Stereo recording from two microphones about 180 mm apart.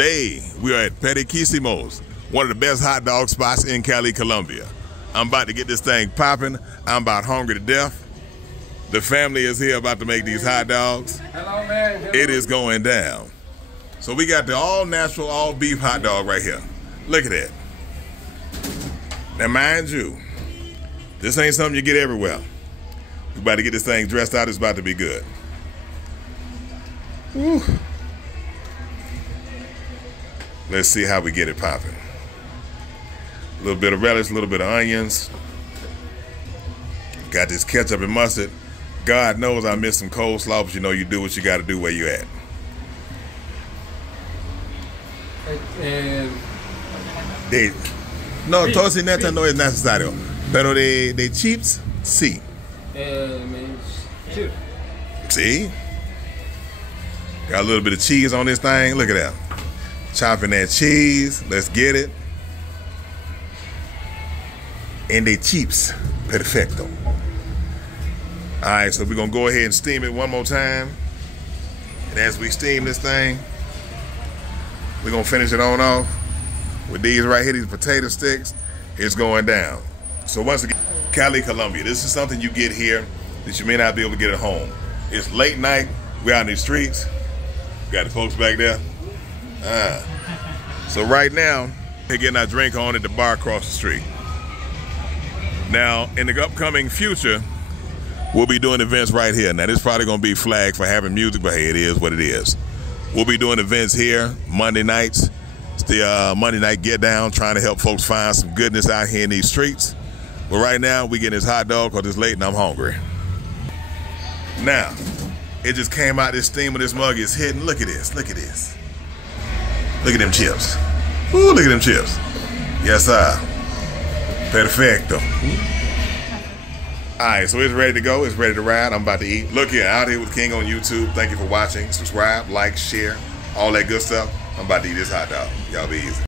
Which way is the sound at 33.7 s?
Centre (ahead or behind).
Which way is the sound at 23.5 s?
Centre (ahead or behind).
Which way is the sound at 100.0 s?
25° left (ahead or behind).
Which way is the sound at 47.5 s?
15° right (ahead or behind).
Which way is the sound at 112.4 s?
30° left (ahead or behind).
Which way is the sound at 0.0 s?
5° left (ahead or behind).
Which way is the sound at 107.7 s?
40° left (ahead or behind).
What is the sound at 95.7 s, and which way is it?
Speech, 5° right (ahead or behind).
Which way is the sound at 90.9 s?
15° right (ahead or behind).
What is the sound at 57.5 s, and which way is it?
Speech, centre (ahead or behind).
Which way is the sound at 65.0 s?
15° right (ahead or behind).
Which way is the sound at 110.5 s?
20° left (ahead or behind).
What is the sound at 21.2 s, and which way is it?
Speech, centre (ahead or behind).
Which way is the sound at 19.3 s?
Centre (ahead or behind).